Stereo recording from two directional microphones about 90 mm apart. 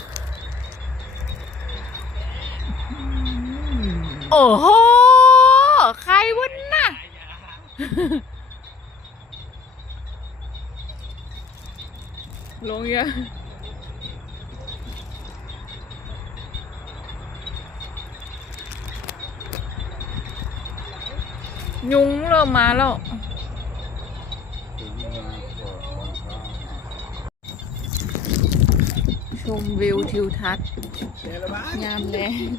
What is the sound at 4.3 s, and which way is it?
Wail, 10° left (ahead or behind).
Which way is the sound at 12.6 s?
50° left (ahead or behind).